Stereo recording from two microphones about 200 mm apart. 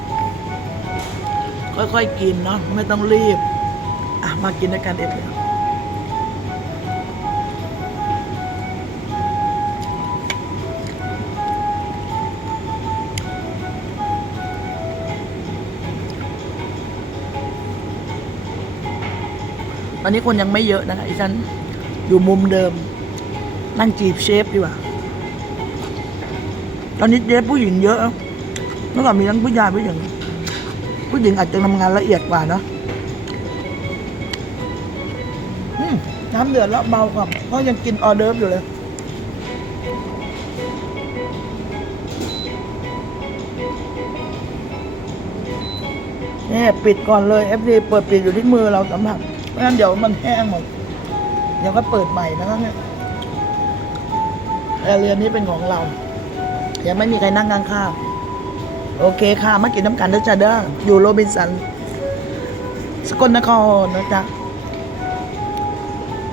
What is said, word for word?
ค่อยๆกินเนาะไม่ต้องรีบอ่ะมากินด้วยกันเด็กตอนนี้คนยังไม่เยอะนะคะอีฉันอยู่มุมเดิมนั่งจีบเชฟดีกว่าตอนนี้เชฟผู้หญิงเยอะเมื่อก่อนมีทั้งผู้ชายผู้หญิงผู้หญิงอาจจะทำงานละเอียดกว่าเนาะน้ำเดือดแล้วเบาครับเพราะยังกินออเดิร์ฟอยู่เลยนี่ปิดก่อนเลยเอฟดีเปิดปิดอยู่ที่มือเราสัมผัสเพราะฉะนั้นเดี๋ยวมันแห้งหมดเดี๋ยวก็เปิดใหม่นะครับเนี่ยแอเรียนี้เป็นของเรายังไม่มีใครนั่งข้างๆโอเคค่ะมากินน้ำกันด้วยจ้าเด้ออยู่โรบินสันสกลนครนะจ๊ะ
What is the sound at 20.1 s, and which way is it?
Speech, 15° right (ahead or behind).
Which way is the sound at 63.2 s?
20° right (ahead or behind).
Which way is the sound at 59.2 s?
25° right (ahead or behind).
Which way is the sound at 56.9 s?
20° right (ahead or behind).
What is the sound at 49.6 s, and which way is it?
A man's voice, 15° right (ahead or behind).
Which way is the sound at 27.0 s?
10° right (ahead or behind).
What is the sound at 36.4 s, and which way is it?
Speech, 25° right (ahead or behind).